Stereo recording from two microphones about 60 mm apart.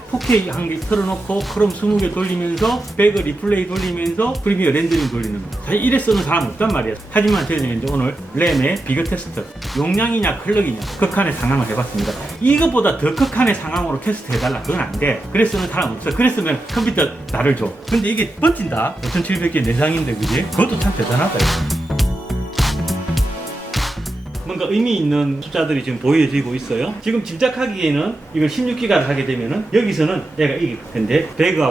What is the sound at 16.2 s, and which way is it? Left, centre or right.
Speech, left.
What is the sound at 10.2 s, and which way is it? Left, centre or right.
Speech, left.